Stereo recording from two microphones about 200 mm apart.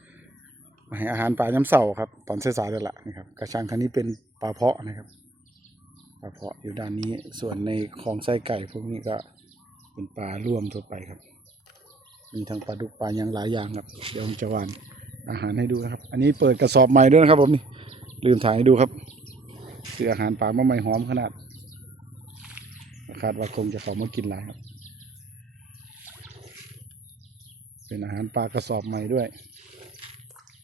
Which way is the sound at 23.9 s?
55° right (ahead or behind).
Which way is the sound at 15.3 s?
55° right (ahead or behind).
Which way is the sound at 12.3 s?
20° right (ahead or behind).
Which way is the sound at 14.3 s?
40° right (ahead or behind).